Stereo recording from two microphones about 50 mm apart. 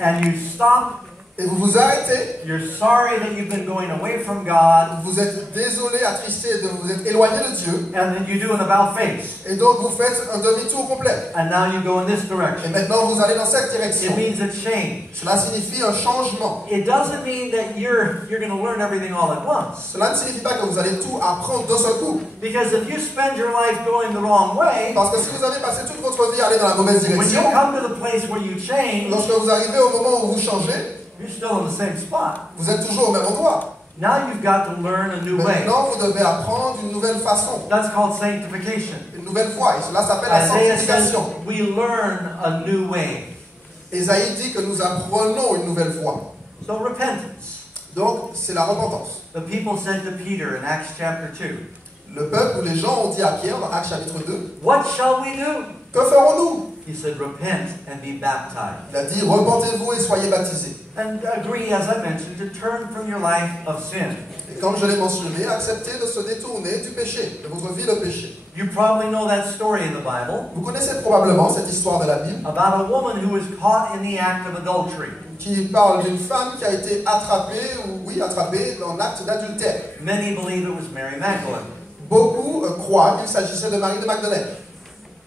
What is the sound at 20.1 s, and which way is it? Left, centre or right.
Speech, left.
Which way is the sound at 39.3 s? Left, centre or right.
Right.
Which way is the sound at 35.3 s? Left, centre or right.
Right.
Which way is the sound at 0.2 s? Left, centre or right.
Right.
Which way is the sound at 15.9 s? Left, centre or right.
Left.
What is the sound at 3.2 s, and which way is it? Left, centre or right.
A man's voice, right.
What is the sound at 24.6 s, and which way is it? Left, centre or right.
A man's voice, right.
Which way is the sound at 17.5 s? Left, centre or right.
Right.